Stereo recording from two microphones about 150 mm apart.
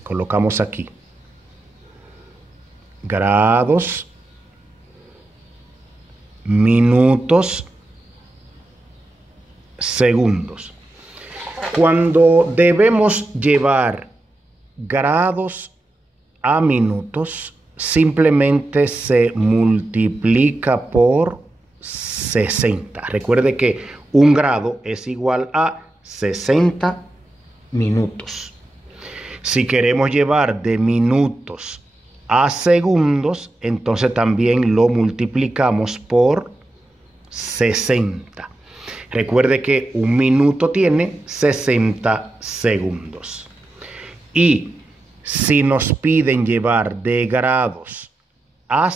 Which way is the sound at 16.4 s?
10° right (ahead or behind).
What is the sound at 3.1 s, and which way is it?
Speech, 15° right (ahead or behind).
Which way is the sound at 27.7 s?
20° left (ahead or behind).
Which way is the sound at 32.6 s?
5° right (ahead or behind).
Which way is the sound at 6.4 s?
10° right (ahead or behind).